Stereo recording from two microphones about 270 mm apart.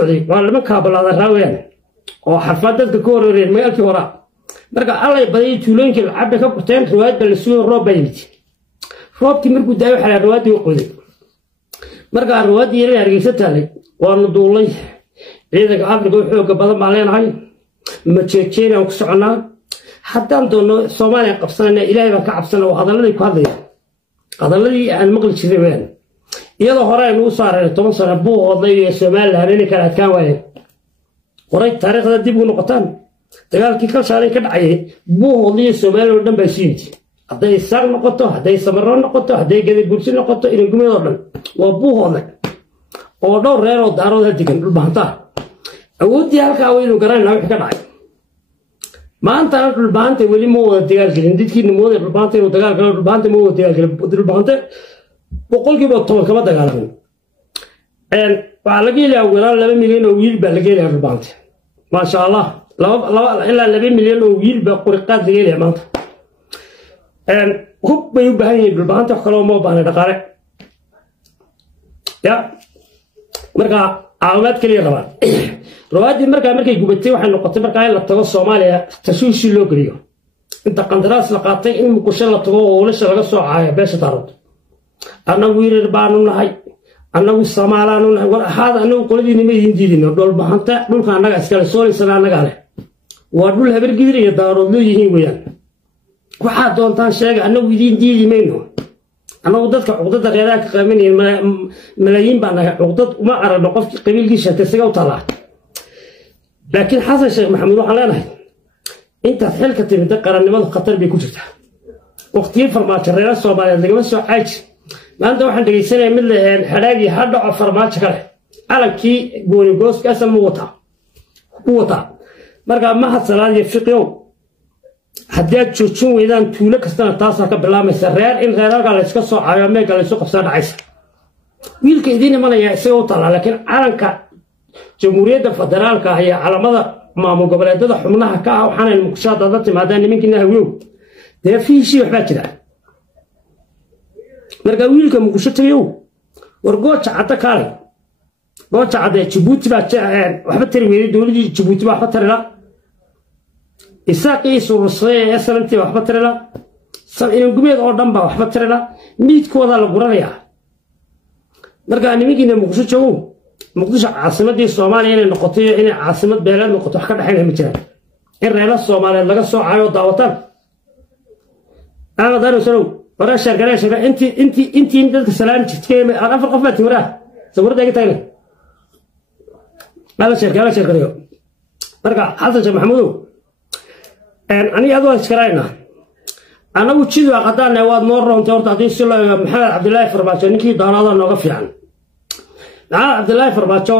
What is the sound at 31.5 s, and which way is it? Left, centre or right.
Speech, centre.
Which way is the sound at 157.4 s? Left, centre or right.
Centre.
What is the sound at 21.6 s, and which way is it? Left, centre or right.
Speech, centre.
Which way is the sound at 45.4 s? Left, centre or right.
Centre.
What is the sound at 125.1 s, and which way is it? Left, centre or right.
Speech, centre.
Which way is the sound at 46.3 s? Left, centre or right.
Centre.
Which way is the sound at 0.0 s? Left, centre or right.
Centre.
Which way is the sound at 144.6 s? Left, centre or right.
Centre.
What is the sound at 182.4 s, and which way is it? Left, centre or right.
Speech, centre.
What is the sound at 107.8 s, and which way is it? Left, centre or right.
Speech, centre.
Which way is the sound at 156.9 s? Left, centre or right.
Centre.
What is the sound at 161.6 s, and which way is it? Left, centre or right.
A man's voice, centre.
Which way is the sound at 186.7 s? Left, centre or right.
Centre.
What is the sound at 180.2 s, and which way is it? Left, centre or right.
A man's voice, centre.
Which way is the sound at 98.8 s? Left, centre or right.
Centre.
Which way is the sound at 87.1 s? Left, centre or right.
Centre.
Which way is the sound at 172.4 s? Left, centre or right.
Centre.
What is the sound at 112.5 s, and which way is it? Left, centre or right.
Speech, centre.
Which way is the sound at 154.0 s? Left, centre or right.
Centre.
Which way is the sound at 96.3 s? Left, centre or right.
Centre.